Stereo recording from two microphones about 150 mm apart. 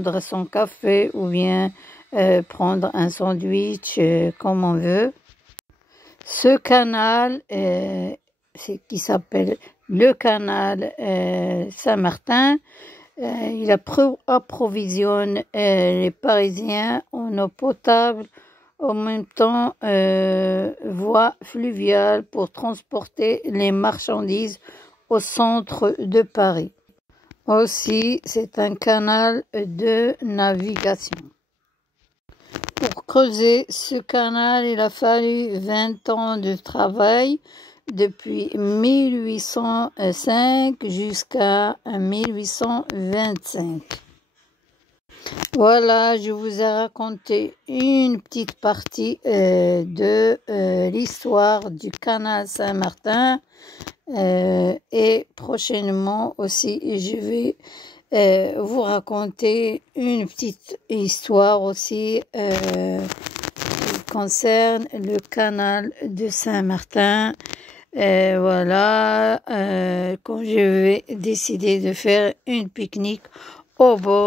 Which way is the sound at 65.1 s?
65° left (ahead or behind).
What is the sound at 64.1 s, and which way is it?
Speech, 25° left (ahead or behind).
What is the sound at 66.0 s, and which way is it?
Speech, 10° left (ahead or behind).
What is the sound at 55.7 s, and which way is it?
Speech, 25° left (ahead or behind).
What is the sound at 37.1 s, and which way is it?
Speech, 30° left (ahead or behind).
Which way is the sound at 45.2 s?
30° left (ahead or behind).